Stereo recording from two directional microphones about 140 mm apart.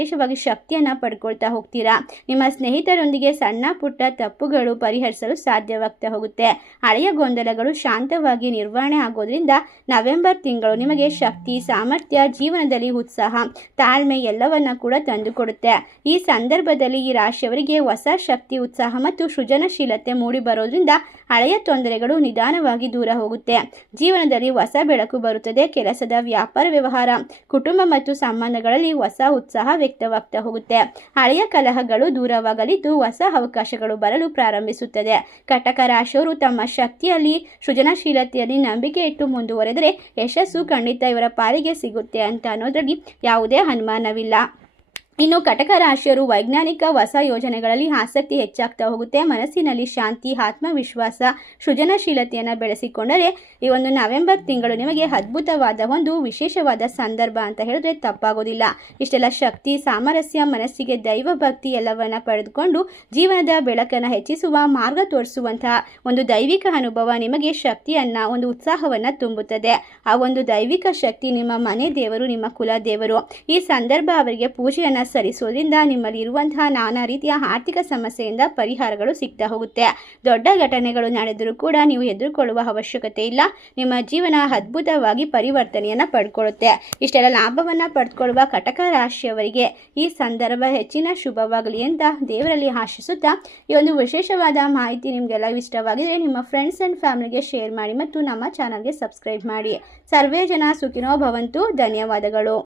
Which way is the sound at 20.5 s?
20° left (ahead or behind).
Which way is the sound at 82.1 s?
15° left (ahead or behind).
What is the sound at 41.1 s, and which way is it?
A woman's voice, 20° left (ahead or behind).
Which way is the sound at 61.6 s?
15° left (ahead or behind).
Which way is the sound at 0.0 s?
15° left (ahead or behind).